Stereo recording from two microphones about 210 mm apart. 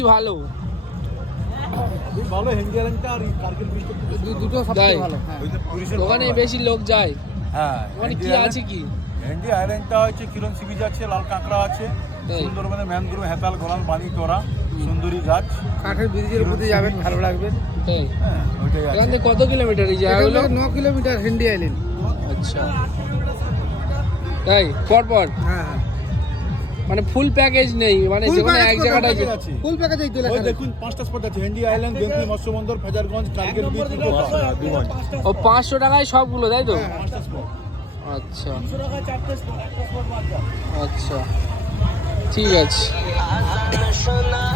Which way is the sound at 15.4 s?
5° right (ahead or behind).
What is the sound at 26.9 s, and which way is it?
Speech, 15° right (ahead or behind).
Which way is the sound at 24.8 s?
15° right (ahead or behind).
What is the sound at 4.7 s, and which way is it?
Speech, 20° left (ahead or behind).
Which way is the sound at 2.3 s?
25° right (ahead or behind).